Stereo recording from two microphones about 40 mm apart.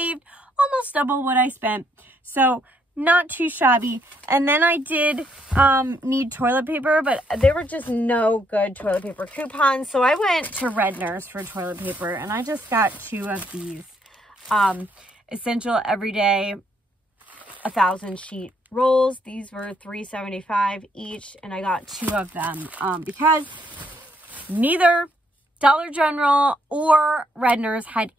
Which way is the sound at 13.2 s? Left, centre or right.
Right.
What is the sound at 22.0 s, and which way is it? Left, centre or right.
Speech, right.